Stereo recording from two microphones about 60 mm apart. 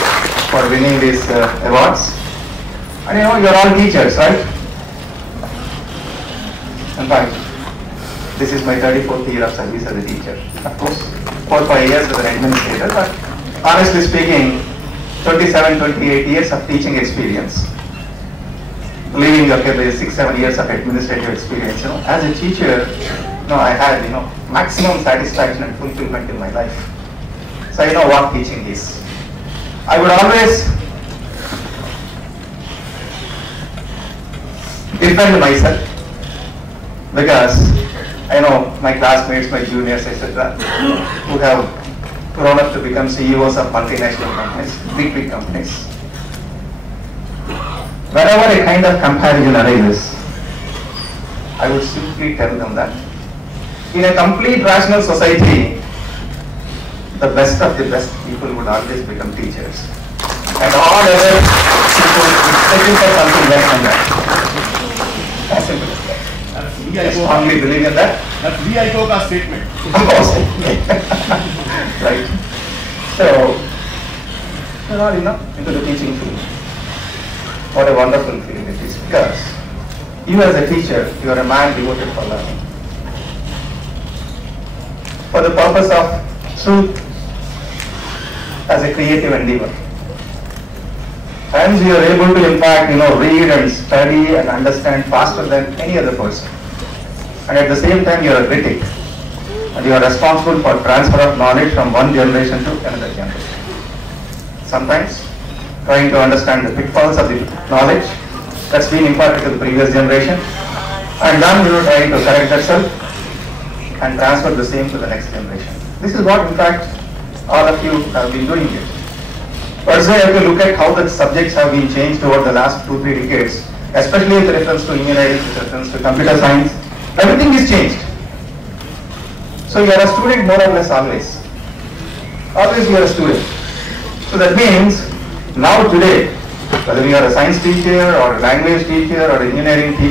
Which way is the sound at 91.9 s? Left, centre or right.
Centre.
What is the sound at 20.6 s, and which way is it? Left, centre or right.
A man's voice, centre.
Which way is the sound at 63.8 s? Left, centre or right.
Centre.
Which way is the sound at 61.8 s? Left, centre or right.
Centre.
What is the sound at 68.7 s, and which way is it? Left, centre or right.
Speech, right.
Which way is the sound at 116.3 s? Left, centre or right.
Centre.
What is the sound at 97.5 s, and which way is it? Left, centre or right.
A man's voice, left.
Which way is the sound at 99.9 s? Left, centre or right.
Centre.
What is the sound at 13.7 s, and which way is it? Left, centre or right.
A man's voice, centre.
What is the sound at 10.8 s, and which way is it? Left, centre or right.
Horse, left.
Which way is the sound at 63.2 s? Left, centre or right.
Centre.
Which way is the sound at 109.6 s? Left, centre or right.
Left.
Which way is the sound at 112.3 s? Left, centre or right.
Centre.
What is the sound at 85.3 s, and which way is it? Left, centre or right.
A man's voice, centre.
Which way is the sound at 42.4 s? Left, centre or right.
Centre.